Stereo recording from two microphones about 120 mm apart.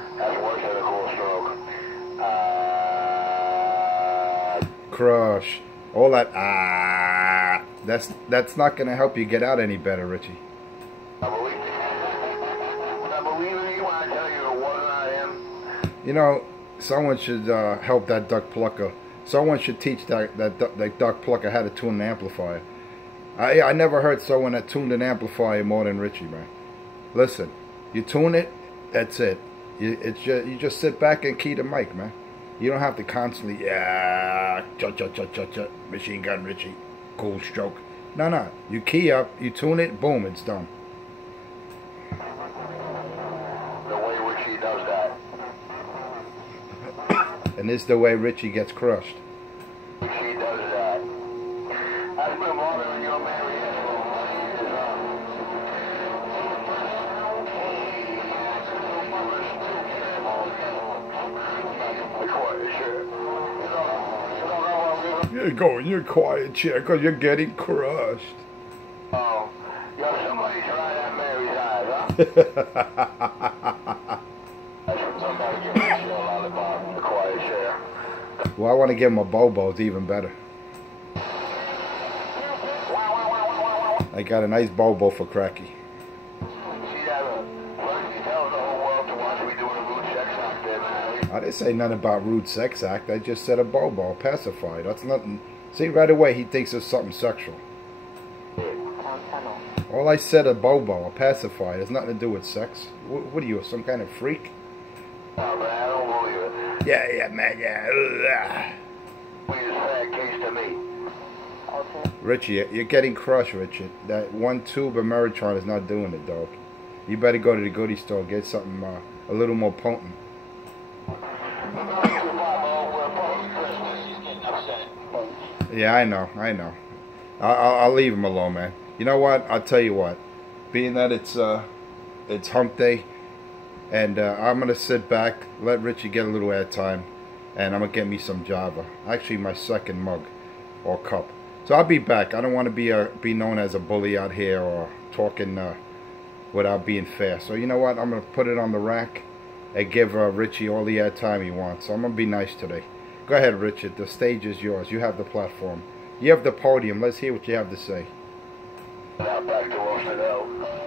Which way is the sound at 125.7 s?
15° right (ahead or behind).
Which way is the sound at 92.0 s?
5° right (ahead or behind).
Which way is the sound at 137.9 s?
15° right (ahead or behind).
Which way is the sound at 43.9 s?
35° right (ahead or behind).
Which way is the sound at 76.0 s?
35° right (ahead or behind).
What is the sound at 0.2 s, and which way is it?
Radio, 30° right (ahead or behind).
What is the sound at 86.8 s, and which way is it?
Music, 30° right (ahead or behind).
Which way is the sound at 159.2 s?
35° right (ahead or behind).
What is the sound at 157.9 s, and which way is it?
Speech, centre (ahead or behind).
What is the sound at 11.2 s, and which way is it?
Radio, 30° right (ahead or behind).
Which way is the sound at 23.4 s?
10° right (ahead or behind).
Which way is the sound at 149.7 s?
10° right (ahead or behind).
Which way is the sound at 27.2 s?
15° right (ahead or behind).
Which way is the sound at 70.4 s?
35° right (ahead or behind).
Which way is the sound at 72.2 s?
10° right (ahead or behind).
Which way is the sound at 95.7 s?
10° right (ahead or behind).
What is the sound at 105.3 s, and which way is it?
Speech, 30° right (ahead or behind).